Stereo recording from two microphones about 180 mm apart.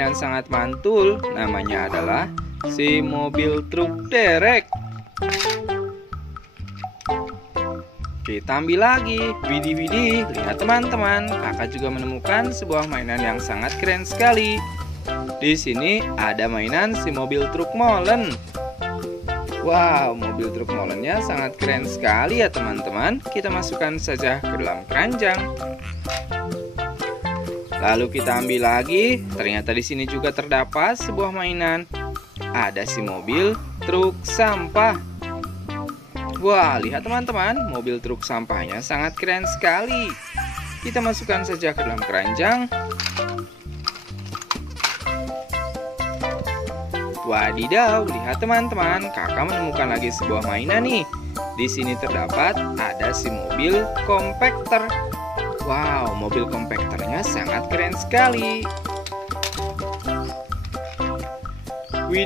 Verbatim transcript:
yang sangat mantul, namanya adalah si mobil truk derek. Kita ambil lagi. Widih widih, lihat teman-teman, kakak juga menemukan sebuah mainan yang sangat keren sekali. Di sini ada mainan si mobil truk molen. Wow, mobil truk molennya sangat keren sekali ya teman-teman. Kita masukkan saja ke dalam keranjang. Lalu kita ambil lagi. Ternyata di sini juga terdapat sebuah mainan. Ada si mobil truk sampah. Wah, lihat teman-teman, mobil truk sampahnya sangat keren sekali. Kita masukkan saja ke dalam keranjang. Wadidaw, lihat teman-teman, kakak menemukan lagi sebuah mainan nih. Di sini terdapat ada si mobil kompakter. Wow, mobil kompakternya sangat keren sekali.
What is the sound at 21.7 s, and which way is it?
Speech, 15° left (ahead or behind).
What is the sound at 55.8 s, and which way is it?
Music, centre (ahead or behind).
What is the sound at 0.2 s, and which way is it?
Speech, 5° left (ahead or behind).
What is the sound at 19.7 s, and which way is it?
Speech, 25° left (ahead or behind).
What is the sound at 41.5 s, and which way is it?
Speech, centre (ahead or behind).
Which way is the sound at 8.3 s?
5° left (ahead or behind).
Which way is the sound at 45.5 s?
Centre (ahead or behind).